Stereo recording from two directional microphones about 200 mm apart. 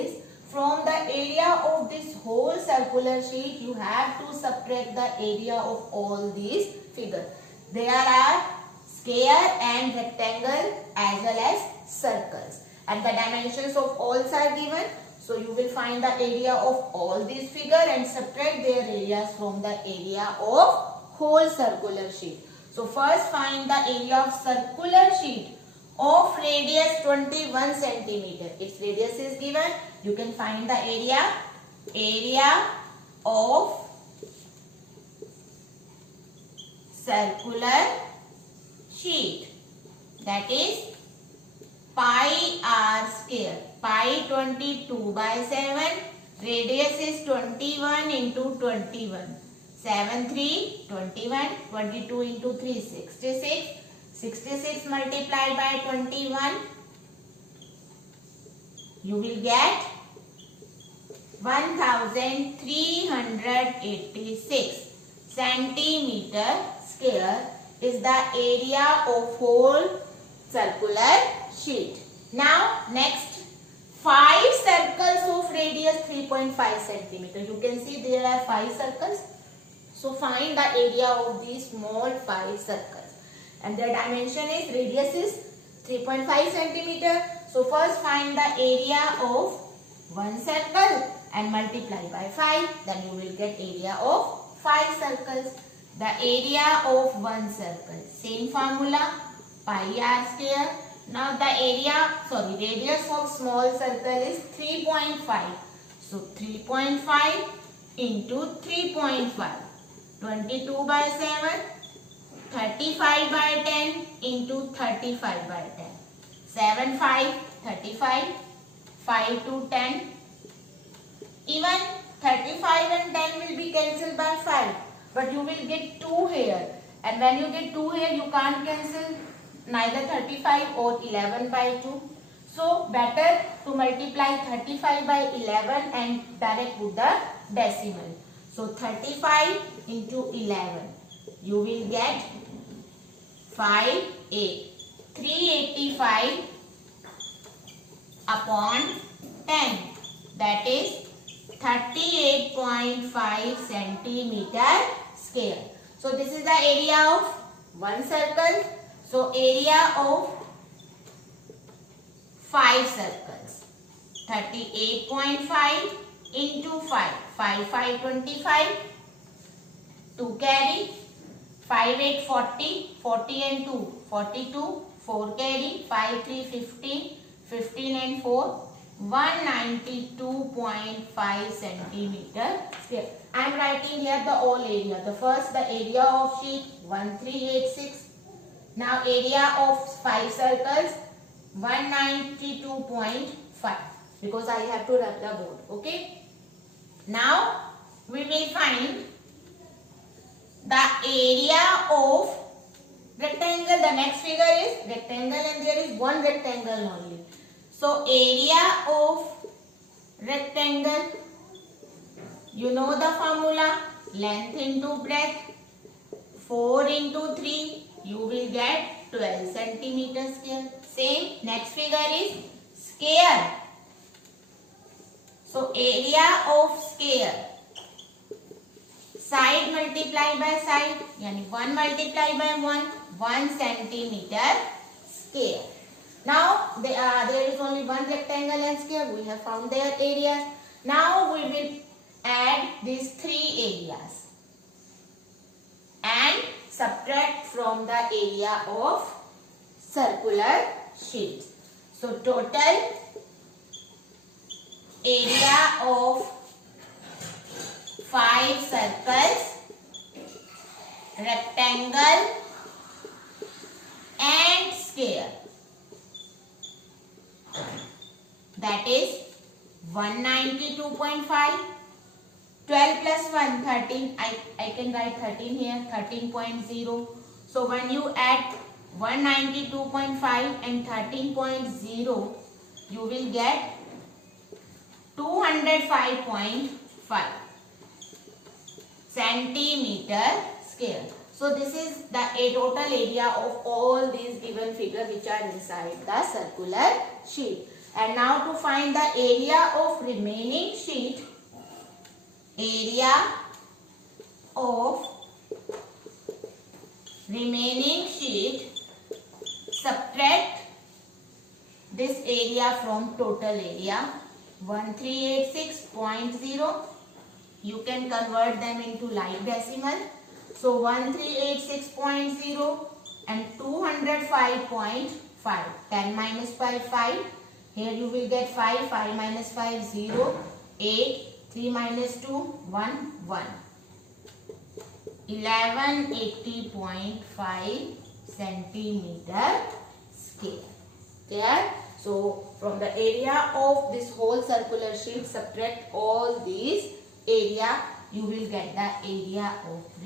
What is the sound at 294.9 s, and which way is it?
A woman's voice, 10° right (ahead or behind).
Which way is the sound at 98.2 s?
5° right (ahead or behind).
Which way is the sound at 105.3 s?
5° right (ahead or behind).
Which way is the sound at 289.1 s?
5° right (ahead or behind).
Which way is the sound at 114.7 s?
Centre (ahead or behind).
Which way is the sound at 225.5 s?
10° right (ahead or behind).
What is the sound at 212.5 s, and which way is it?
A child's voice, 10° right (ahead or behind).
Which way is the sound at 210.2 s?
10° right (ahead or behind).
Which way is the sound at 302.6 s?
15° right (ahead or behind).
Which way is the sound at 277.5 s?
Centre (ahead or behind).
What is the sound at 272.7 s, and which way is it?
A woman's voice, centre (ahead or behind).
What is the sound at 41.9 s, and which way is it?
A woman's voice, centre (ahead or behind).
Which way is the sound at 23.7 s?
5° right (ahead or behind).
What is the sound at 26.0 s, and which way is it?
A woman's voice, centre (ahead or behind).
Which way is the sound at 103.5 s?
10° right (ahead or behind).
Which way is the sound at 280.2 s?
Centre (ahead or behind).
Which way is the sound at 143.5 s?
10° right (ahead or behind).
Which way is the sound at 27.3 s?
15° right (ahead or behind).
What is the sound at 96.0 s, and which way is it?
A child's voice, 5° right (ahead or behind).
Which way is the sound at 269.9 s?
5° right (ahead or behind).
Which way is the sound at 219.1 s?
Centre (ahead or behind).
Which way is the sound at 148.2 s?
Centre (ahead or behind).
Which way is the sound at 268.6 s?
5° right (ahead or behind).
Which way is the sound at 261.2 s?
5° right (ahead or behind).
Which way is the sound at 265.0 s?
Centre (ahead or behind).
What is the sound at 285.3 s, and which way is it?
A woman's voice, centre (ahead or behind).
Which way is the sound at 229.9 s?
5° right (ahead or behind).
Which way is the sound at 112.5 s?
Centre (ahead or behind).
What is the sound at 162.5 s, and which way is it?
A woman's voice, 5° right (ahead or behind).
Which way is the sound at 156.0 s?
20° right (ahead or behind).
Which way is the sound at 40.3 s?
5° right (ahead or behind).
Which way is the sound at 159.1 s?
5° right (ahead or behind).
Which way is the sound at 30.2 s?
10° right (ahead or behind).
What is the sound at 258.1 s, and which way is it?
A woman's voice, 10° right (ahead or behind).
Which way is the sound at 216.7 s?
Centre (ahead or behind).